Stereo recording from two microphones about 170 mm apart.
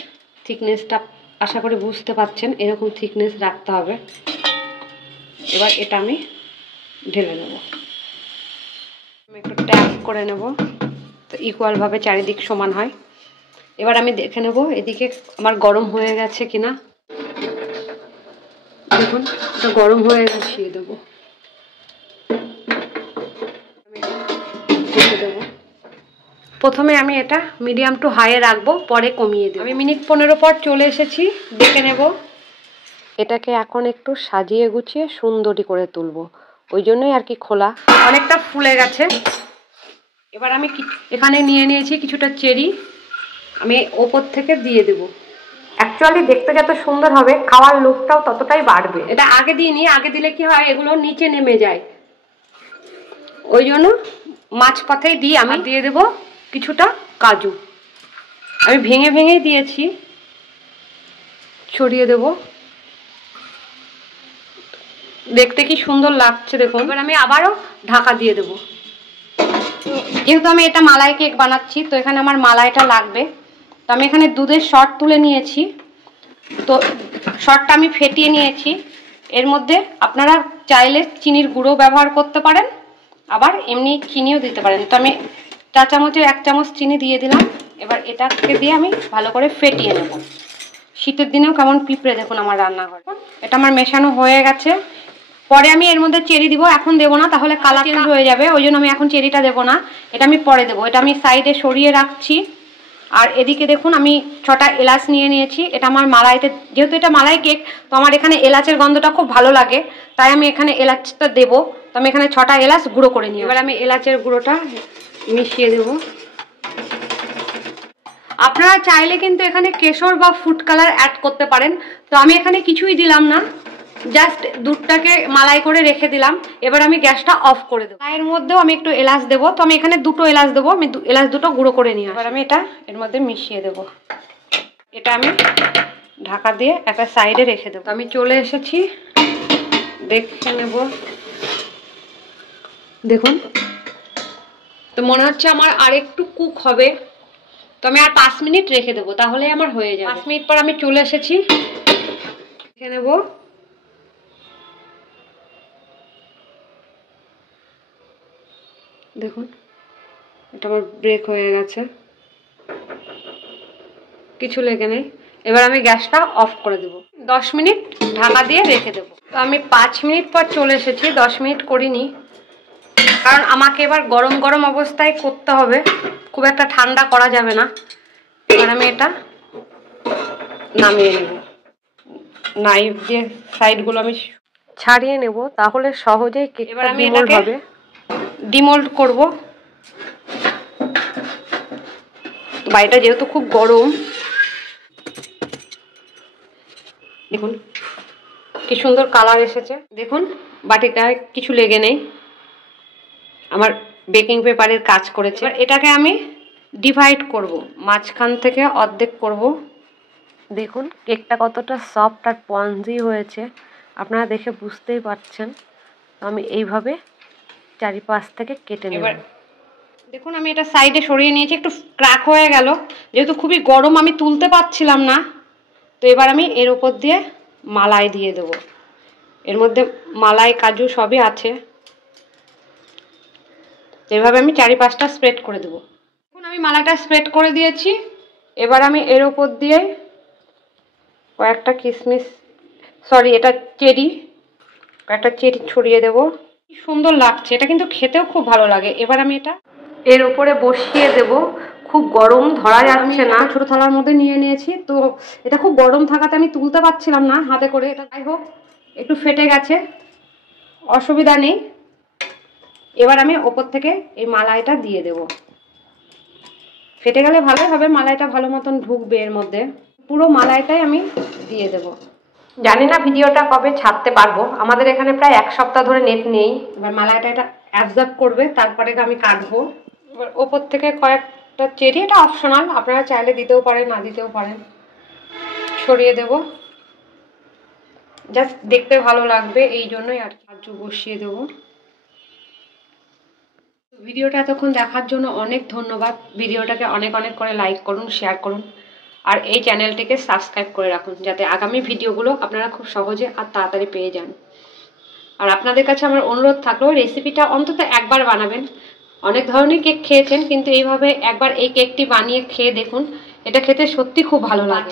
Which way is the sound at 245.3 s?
35° left (ahead or behind).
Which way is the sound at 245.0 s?
20° left (ahead or behind).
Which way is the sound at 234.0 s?
30° left (ahead or behind).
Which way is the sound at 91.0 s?
30° left (ahead or behind).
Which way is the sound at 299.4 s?
30° left (ahead or behind).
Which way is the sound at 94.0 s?
30° left (ahead or behind).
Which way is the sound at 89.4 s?
30° left (ahead or behind).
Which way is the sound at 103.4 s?
35° left (ahead or behind).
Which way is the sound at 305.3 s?
35° left (ahead or behind).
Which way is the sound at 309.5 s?
35° left (ahead or behind).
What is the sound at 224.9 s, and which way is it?
Speech, 40° left (ahead or behind).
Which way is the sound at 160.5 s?
45° left (ahead or behind).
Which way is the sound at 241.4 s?
35° left (ahead or behind).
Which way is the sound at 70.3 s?
20° left (ahead or behind).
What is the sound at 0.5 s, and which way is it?
A woman's voice, 75° left (ahead or behind).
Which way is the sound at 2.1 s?
50° left (ahead or behind).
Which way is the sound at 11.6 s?
30° left (ahead or behind).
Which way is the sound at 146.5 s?
70° left (ahead or behind).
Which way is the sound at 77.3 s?
25° left (ahead or behind).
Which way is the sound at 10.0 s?
30° left (ahead or behind).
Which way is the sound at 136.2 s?
35° left (ahead or behind).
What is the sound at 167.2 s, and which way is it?
Speech, 25° left (ahead or behind).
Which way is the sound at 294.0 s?
45° left (ahead or behind).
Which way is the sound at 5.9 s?
55° left (ahead or behind).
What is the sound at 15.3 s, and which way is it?
Speech, 35° left (ahead or behind).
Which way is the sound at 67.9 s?
10° left (ahead or behind).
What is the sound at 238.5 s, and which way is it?
A woman's voice, 35° left (ahead or behind).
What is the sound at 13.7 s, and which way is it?
Speech, 40° left (ahead or behind).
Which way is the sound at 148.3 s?
50° left (ahead or behind).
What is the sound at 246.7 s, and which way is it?
A woman's voice, 45° left (ahead or behind).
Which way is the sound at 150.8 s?
50° left (ahead or behind).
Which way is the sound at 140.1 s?
35° left (ahead or behind).